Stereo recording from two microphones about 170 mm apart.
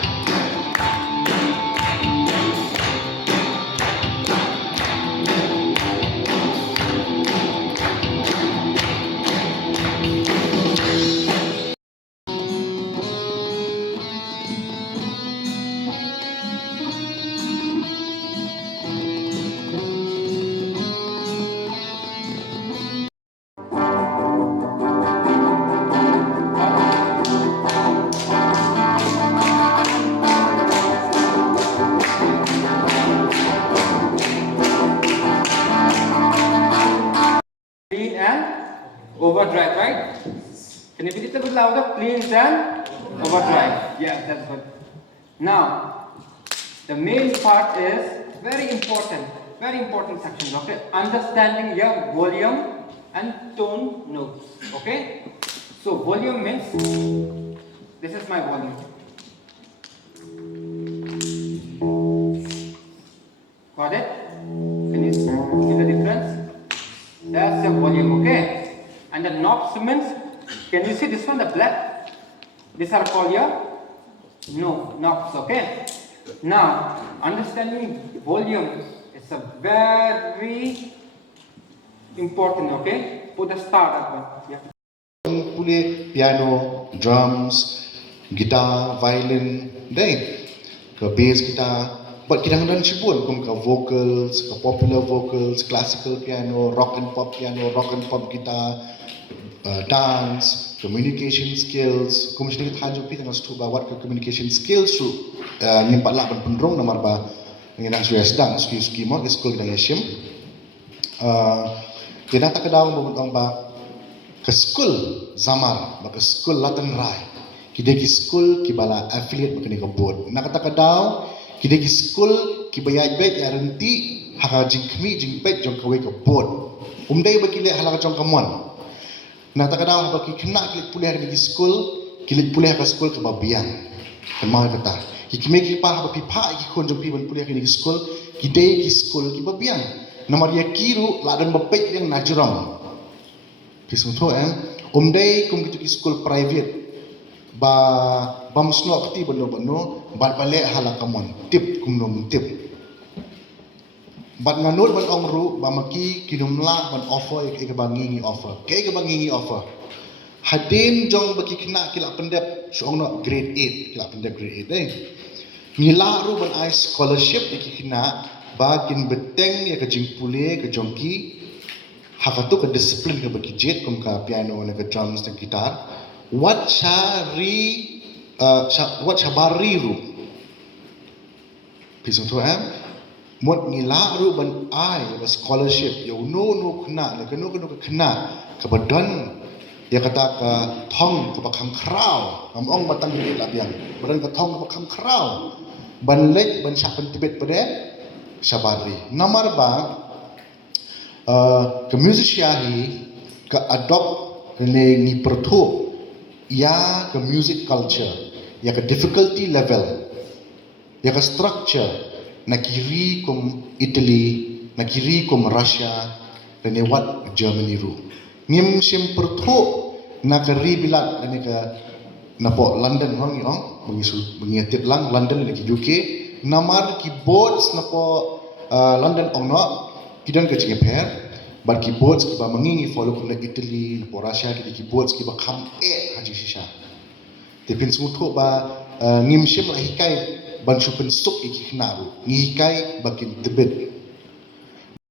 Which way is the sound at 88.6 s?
35° left (ahead or behind).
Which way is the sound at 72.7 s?
45° left (ahead or behind).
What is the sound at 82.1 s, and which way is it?
Speech, 45° left (ahead or behind).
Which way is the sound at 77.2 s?
45° left (ahead or behind).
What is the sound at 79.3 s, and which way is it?
Speech, 45° left (ahead or behind).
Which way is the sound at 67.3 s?
50° left (ahead or behind).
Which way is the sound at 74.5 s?
45° left (ahead or behind).